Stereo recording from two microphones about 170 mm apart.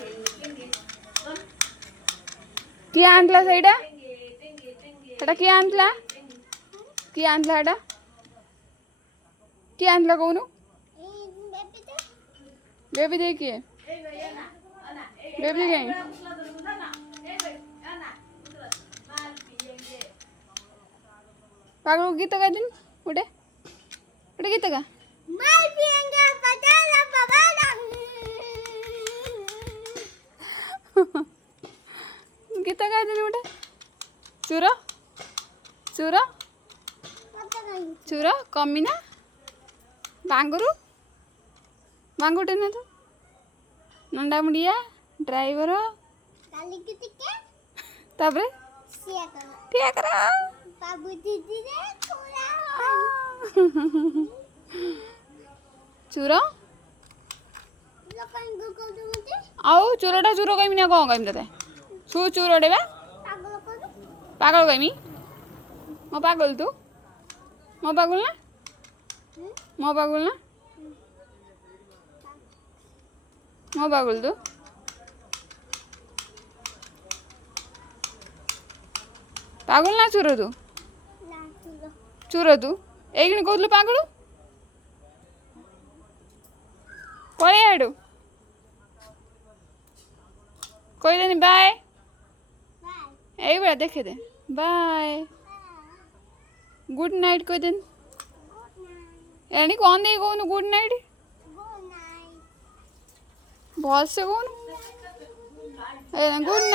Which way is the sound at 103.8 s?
30° right (ahead or behind).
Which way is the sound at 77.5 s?
45° right (ahead or behind).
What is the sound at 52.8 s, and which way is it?
Cat, 20° right (ahead or behind).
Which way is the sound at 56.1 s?
30° right (ahead or behind).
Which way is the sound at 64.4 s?
30° right (ahead or behind).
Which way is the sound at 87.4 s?
35° right (ahead or behind).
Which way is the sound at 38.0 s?
40° right (ahead or behind).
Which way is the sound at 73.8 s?
35° right (ahead or behind).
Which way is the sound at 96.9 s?
30° right (ahead or behind).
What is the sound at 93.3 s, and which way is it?
A woman's voice, 40° right (ahead or behind).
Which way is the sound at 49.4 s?
35° right (ahead or behind).